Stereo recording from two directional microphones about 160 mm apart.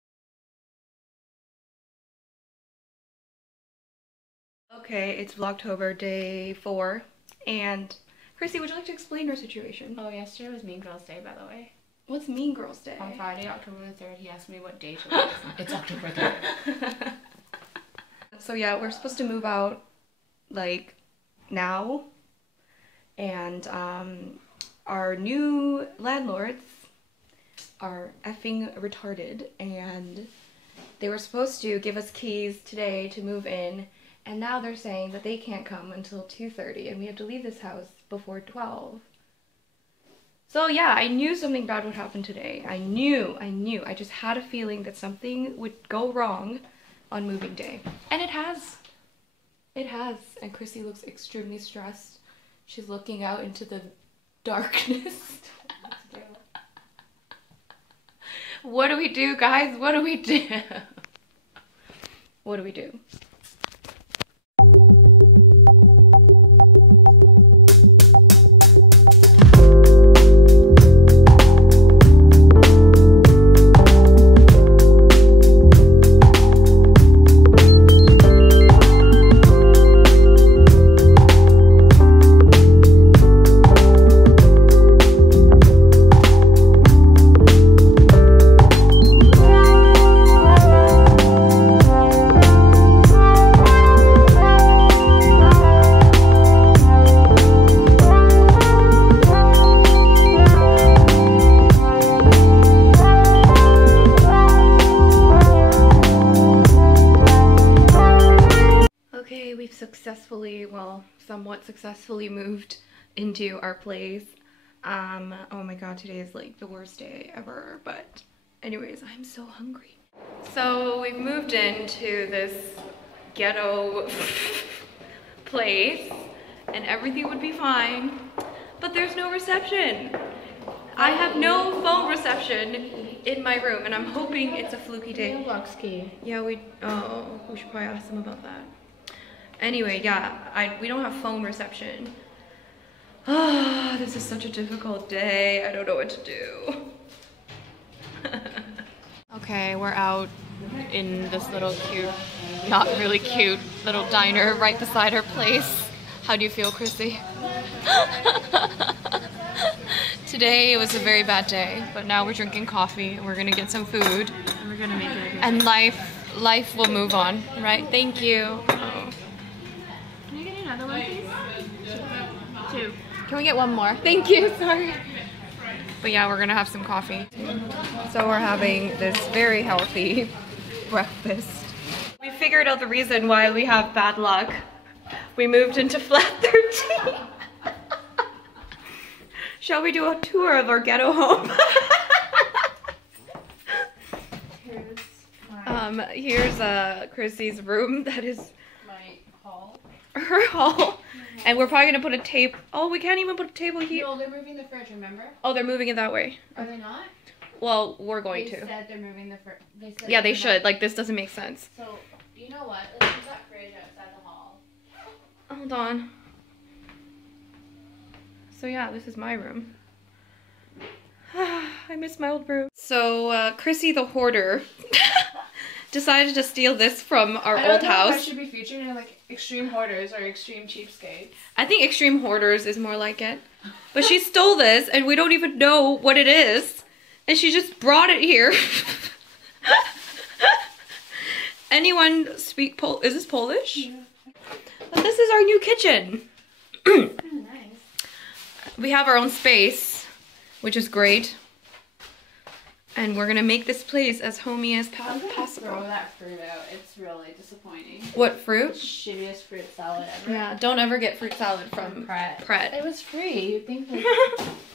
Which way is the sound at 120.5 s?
Centre (ahead or behind).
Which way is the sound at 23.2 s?
10° left (ahead or behind).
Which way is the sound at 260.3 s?
15° left (ahead or behind).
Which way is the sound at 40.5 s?
10° left (ahead or behind).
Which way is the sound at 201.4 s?
5° right (ahead or behind).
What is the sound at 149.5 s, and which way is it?
Speech, 10° left (ahead or behind).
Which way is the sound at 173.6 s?
35° left (ahead or behind).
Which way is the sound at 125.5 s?
Centre (ahead or behind).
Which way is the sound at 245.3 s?
15° left (ahead or behind).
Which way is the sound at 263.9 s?
5° left (ahead or behind).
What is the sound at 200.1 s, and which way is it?
Speech, 10° left (ahead or behind).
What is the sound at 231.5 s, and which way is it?
Speech, centre (ahead or behind).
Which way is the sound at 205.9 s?
5° left (ahead or behind).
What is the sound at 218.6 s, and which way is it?
A woman's voice, centre (ahead or behind).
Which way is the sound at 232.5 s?
10° left (ahead or behind).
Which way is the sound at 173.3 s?
15° left (ahead or behind).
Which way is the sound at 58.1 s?
20° left (ahead or behind).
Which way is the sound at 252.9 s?
15° left (ahead or behind).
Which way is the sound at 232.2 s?
30° left (ahead or behind).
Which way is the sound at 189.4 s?
5° left (ahead or behind).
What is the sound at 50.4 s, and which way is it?
Speech, 5° left (ahead or behind).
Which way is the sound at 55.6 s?
30° left (ahead or behind).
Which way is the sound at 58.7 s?
5° right (ahead or behind).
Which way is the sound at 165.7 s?
Centre (ahead or behind).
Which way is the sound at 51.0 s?
30° left (ahead or behind).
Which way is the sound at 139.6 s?
5° left (ahead or behind).